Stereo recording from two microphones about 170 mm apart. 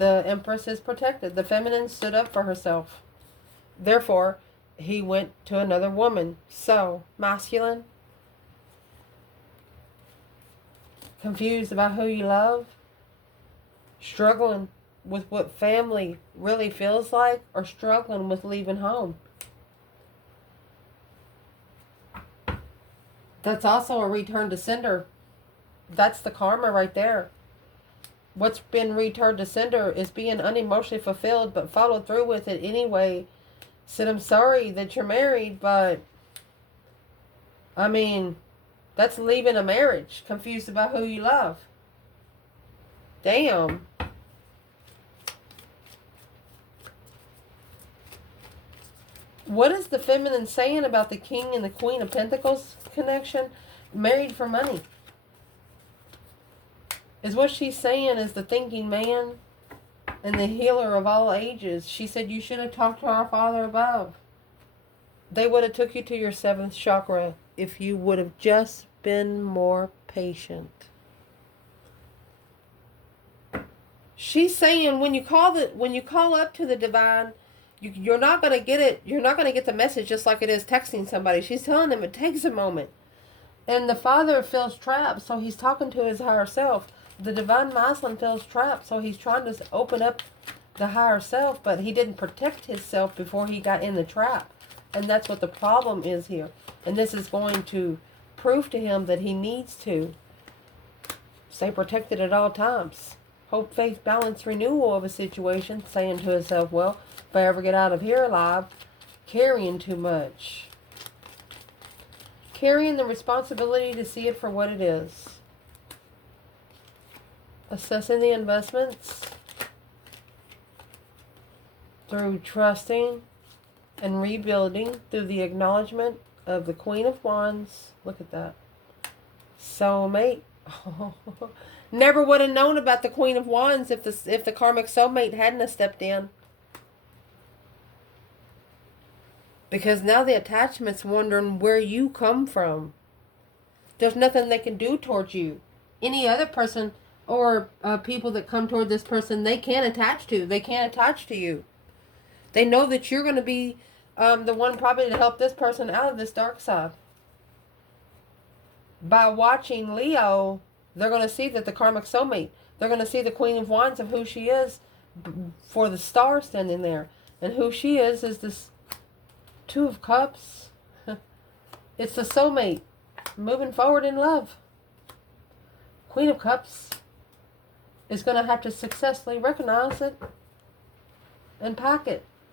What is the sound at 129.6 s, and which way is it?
Speech, 35° left (ahead or behind).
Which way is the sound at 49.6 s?
35° left (ahead or behind).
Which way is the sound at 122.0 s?
30° left (ahead or behind).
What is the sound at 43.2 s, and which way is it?
Speech, 45° left (ahead or behind).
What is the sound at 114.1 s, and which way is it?
Speech, 35° left (ahead or behind).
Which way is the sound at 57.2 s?
35° left (ahead or behind).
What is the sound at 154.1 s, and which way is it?
A woman's voice, 50° left (ahead or behind).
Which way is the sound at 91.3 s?
35° left (ahead or behind).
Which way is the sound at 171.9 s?
30° left (ahead or behind).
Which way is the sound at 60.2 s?
35° left (ahead or behind).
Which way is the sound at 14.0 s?
35° left (ahead or behind).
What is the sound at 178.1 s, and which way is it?
Speech, 30° left (ahead or behind).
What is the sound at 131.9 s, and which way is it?
Speech, 35° left (ahead or behind).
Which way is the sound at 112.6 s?
30° left (ahead or behind).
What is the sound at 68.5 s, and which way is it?
Speech, 40° left (ahead or behind).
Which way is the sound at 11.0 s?
35° left (ahead or behind).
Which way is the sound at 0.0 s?
35° left (ahead or behind).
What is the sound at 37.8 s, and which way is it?
Speech, 35° left (ahead or behind).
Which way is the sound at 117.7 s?
35° left (ahead or behind).